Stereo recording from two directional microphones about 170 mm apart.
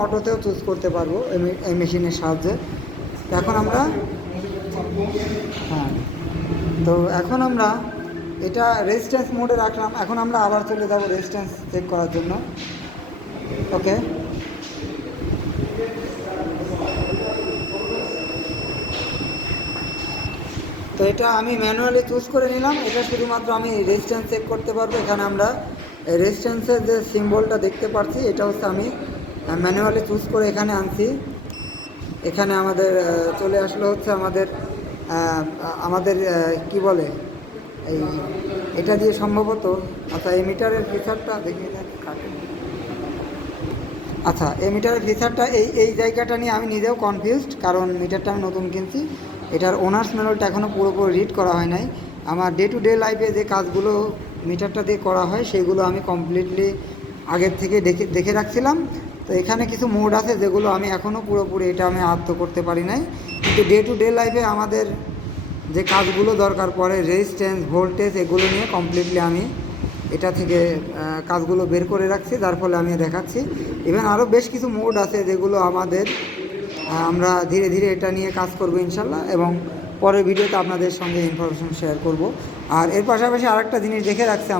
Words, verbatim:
অটোতেও choose করতে পারবো এই মেশিনের সাহায্যে। এখন আমরা হ্যাঁ তো এখন আমরা এটা রেজিস্ট্যান্স মোডে রাখলাম। এখন আমরা আবার চলে যাব রেজিস্ট্যান্স চেক করার জন্য। ওকে, তো এটা আমি ম্যানুয়ালি চুজ করে নিলাম। এটা শুধুমাত্র আমি রেজিস্ট্যান্স চেক করতে পারবো। এখানে আমরা রেজিস্ট্যান্সের যে সিম্বলটা দেখতে পাচ্ছি এটা হচ্ছে আমি ম্যানুয়ালি চুজ করে এখানে আনছি। এখানে আমাদের চলে আসলো হচ্ছে আমাদের আমাদের কি বলে এই এটা দিয়ে সম্ভবত আচ্ছা এই মিটারের ফিচারটা দেখে কাটেন। আচ্ছা এই মিটারের ফিচারটা এই এই জায়গাটা নিয়ে আমি নিজেও কনফিউজড, কারণ মিটারটা আমি নতুন কিনছি। এটার ওনার্স ম্যানুয়ালটা এখনও পুরোপুরি রিড করা হয় নাই। আমার ডে টু ডে লাইফে যে কাজগুলো মিটারটা দিয়ে করা হয় সেগুলো আমি কমপ্লিটলি আগের থেকে দেখে দেখে রাখছিলাম। তো এখানে কিছু মোড আছে যেগুলো আমি এখনও পুরোপুরি এটা আমি আয়ত্ত করতে পারি নাই, কিন্তু ডে টু ডে লাইফে আমাদের যে কাজগুলো দরকার পড়ে রেজিস্ট্যান্স, ভোল্টেজ, এগুলো নিয়ে কমপ্লিটলি আমি এটা থেকে কাজগুলো বের করে রাখছি, যার ফলে আমি দেখাচ্ছি। ইভেন আরও বেশ কিছু মোড আছে যেগুলো আমাদের আমরা ধীরে ধীরে এটা নিয়ে কাজ করব ইনশাল্লাহ, এবং পরের ভিডিওতে আপনাদের সঙ্গে ইনফরমেশন শেয়ার করব। আর এর পাশাপাশি আরেকটা জিনিস দেখে রাখছি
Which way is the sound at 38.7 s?
20° left (ahead or behind).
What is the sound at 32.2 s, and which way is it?
A man's voice, 30° left (ahead or behind).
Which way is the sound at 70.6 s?
20° left (ahead or behind).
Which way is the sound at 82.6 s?
25° left (ahead or behind).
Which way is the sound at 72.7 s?
25° left (ahead or behind).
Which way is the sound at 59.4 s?
25° left (ahead or behind).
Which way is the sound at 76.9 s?
25° left (ahead or behind).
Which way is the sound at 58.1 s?
25° left (ahead or behind).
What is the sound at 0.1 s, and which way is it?
A man's voice, 25° left (ahead or behind).